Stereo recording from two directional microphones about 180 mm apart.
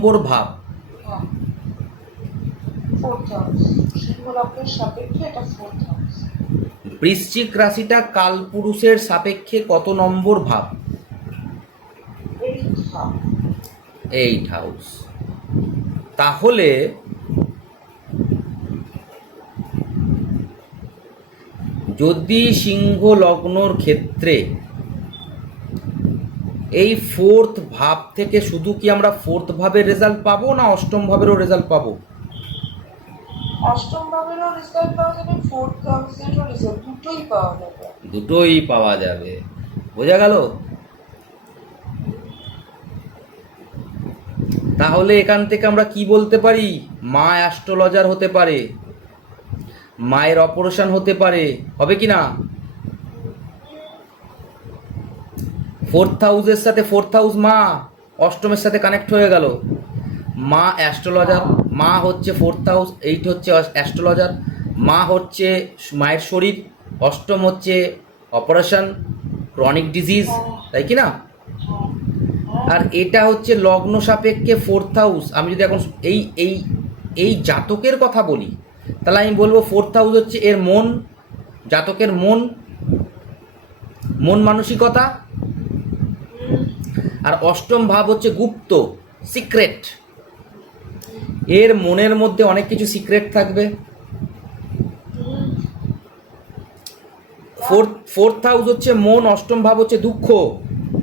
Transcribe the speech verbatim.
প্রভাব বৃশ্চিক রাশিটা কালপুরুষের সাপেক্ষে কত নম্বর ভাব? Eight house. তাহলে যদি সিংহ লগ্নর ক্ষেত্রে এই ফোর্থ ভাব থেকে শুধু কি আমরা ফোর্থ ভাবের রেজাল্ট পাবো না অষ্টম ভাবেরও রেজাল্ট পাবো? অষ্টম ভাবেরও রেজাল্ট পাওয়া যাবে, ফোর্থ হাউসেরও রেজাল্ট, দুটোই পাওয়া যাবে। দুটোই পাওয়া যাবে, বোঝা গেল? তাহলে এখান থেকে আমরা কি বলতে পারি? মা অ্যাস্ট্রোলজার হতে পারে, মায়ের অপারেশন হতে পারে, হবে কি না? ফোর্থ হাউসের সাথে ফোর্থ হাউস মা অষ্টমের সাথে কানেক্ট হয়ে গেল। মা অ্যাস্ট্রোলজার, মা হচ্ছে ফোর্থ হাউস, এইট হচ্ছে অ্যাস্ট্রোলজার। মা হচ্ছে মায়ের শরীর, অষ্টম হচ্ছে অপারেশন, ক্রনিক ডিজিজ, তাই কি না? আর এটা হচ্ছে লগ্ন সাপেক্ষে ফোর্থ হাউস। আমি যদি এখন এই এই এই জাতকের কথা বলি তাহলে আমি বলবো ফোর্থ হাউস হচ্ছে এর মন, জাতকের মন, মন মানসিকতা। আর অষ্টম ভাব হচ্ছে গুপ্ত, সিক্রেট। এর মনের মধ্যে অনেক কিছু সিক্রেট থাকবে। ফোর্থ ফোর্থ হাউস হচ্ছে মন, অষ্টম ভাব হচ্ছে দুঃখ।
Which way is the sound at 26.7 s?
55° right (ahead or behind).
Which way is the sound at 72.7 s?
55° right (ahead or behind).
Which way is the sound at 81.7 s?
55° right (ahead or behind).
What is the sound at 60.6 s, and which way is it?
A man's voice, 55° right (ahead or behind).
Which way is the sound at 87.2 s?
60° right (ahead or behind).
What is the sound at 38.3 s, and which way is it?
A man's voice, 50° right (ahead or behind).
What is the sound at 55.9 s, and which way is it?
A man's voice, 55° right (ahead or behind).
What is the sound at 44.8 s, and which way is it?
A man's voice, 55° right (ahead or behind).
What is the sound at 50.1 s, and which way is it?
A man's voice, 55° right (ahead or behind).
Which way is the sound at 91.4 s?
50° right (ahead or behind).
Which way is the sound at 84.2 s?
55° right (ahead or behind).